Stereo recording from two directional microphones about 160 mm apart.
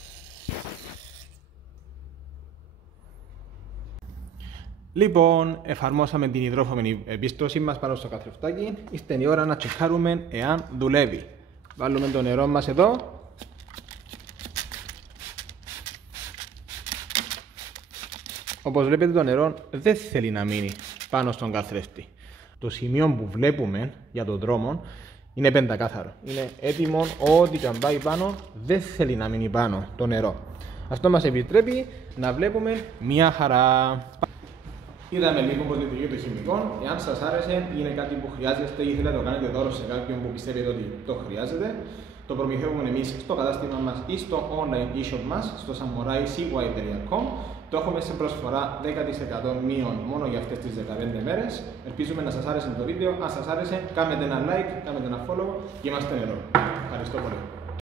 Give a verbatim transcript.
Λοιπόν, εφαρμόσαμε την υδρόφωμη επιστώση μας πάνω στο καθρεφτάκι. Ήρθε η ώρα να τσεκάρουμε εάν δουλεύει. Βάλουμε το νερό μας εδώ. Όπως βλέπετε, το νερό δεν θέλει να μείνει πάνω στον καθρέφτη. Το σημείο που βλέπουμε για τον δρόμο είναι πεντακάθαρο. Είναι έτοιμο, ό,τι και αν πάει πάνω δεν θέλει να μείνει πάνω το νερό. Αυτό μας επιτρέπει να βλέπουμε μια χαρά. Είδαμε λίγο από τη δουλειά των χημικών. Εάν σας άρεσε, είναι κάτι που χρειάζεστε ή θέλετε να το κάνετε δώρο σε κάποιον που πιστεύετε ότι το χρειάζεται, το προμηθεύουμε εμείς στο κατάστημα μας ή στο online e-shop μας, στο samurai c y τελεία com. Το έχουμε σε προσφορά δέκα τοις εκατό μείον μόνο για αυτές τις δεκαπέντε μέρες. Ελπίζουμε να σας άρεσε το βίντεο. Αν σας άρεσε, κάνετε ένα like, κάνετε ένα follow και είμαστε εδώ. Ευχαριστώ πολύ.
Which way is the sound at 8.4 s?
15° left (ahead or behind).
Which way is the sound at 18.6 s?
5° right (ahead or behind).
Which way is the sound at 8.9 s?
5° right (ahead or behind).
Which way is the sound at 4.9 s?
35° right (ahead or behind).